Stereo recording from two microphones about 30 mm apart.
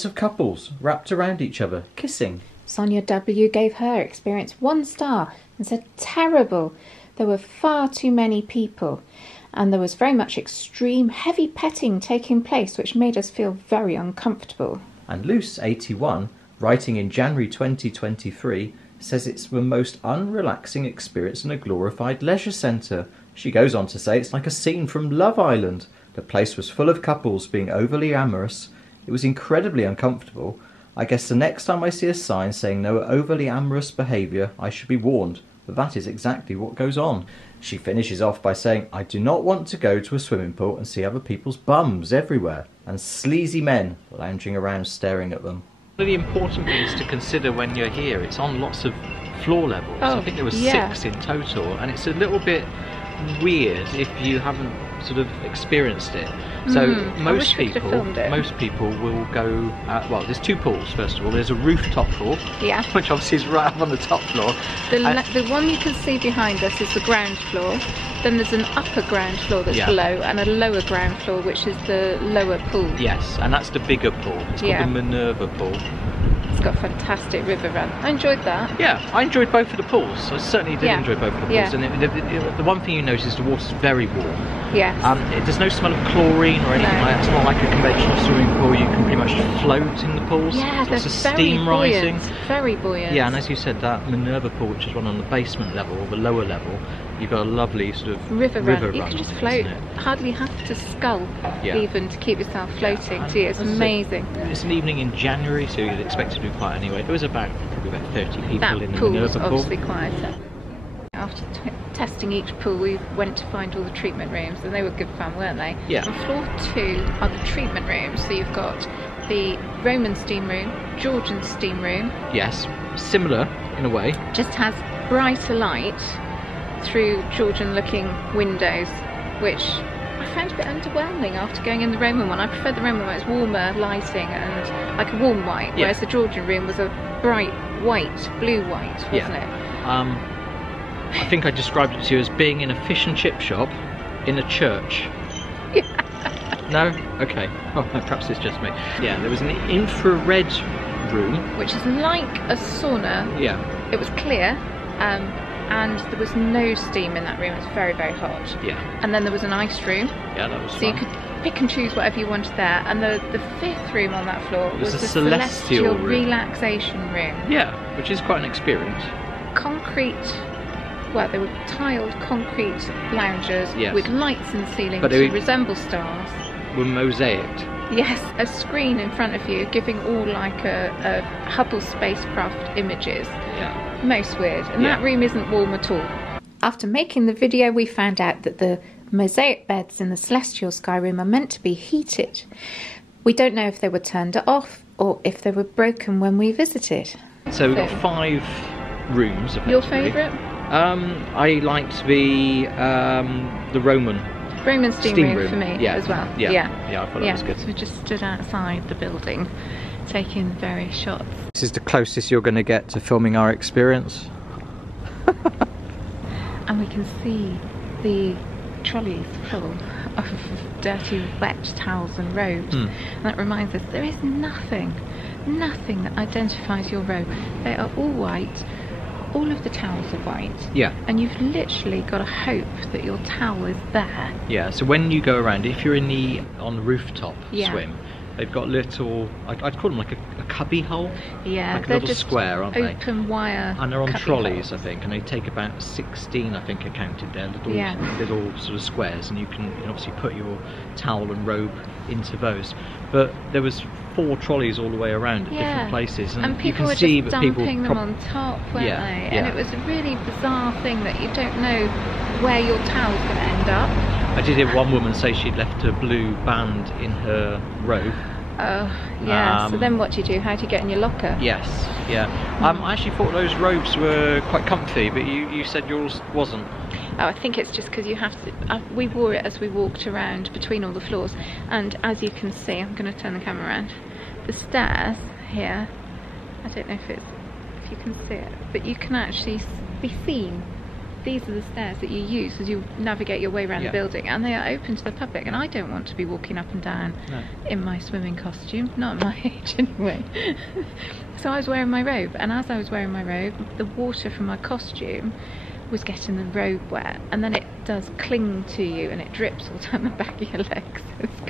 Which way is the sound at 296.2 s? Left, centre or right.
Centre.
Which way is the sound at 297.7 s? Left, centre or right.
Right.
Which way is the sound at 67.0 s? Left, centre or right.
Right.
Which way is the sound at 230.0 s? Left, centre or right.
Right.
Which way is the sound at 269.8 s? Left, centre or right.
Right.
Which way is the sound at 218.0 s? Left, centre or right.
Right.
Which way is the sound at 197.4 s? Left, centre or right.
Centre.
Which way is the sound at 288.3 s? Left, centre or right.
Right.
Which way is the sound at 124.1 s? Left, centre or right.
Right.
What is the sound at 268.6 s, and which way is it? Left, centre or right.
Speech, right.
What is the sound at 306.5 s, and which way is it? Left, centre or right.
Speech, right.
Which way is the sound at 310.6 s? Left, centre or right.
Right.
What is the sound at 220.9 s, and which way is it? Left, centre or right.
A woman's voice, right.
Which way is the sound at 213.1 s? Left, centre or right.
Centre.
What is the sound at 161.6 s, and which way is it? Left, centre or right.
A woman's voice, right.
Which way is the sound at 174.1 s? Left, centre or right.
Right.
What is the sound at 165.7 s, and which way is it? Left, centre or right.
A woman's voice, right.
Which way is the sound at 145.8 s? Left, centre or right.
Right.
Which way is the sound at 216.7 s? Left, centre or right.
Right.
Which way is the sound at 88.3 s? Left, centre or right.
Right.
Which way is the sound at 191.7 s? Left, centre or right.
Left.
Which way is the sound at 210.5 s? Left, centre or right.
Centre.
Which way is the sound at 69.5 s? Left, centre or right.
Right.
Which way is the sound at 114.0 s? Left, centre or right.
Right.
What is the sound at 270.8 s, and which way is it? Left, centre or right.
Speech, right.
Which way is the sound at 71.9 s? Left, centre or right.
Right.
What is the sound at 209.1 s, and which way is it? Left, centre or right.
Speech, right.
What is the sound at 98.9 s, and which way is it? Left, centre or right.
Speech, right.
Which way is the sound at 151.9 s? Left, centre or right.
Right.